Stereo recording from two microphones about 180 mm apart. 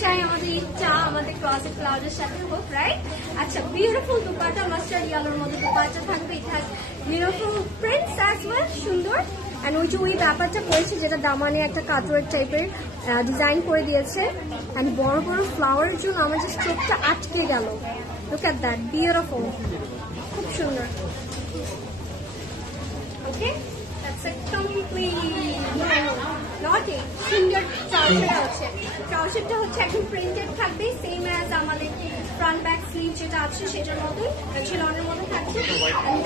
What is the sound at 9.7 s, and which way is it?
Speech, 15° left (ahead or behind).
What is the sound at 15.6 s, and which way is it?
Speech, 15° left (ahead or behind).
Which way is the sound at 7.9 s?
15° left (ahead or behind).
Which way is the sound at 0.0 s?
15° left (ahead or behind).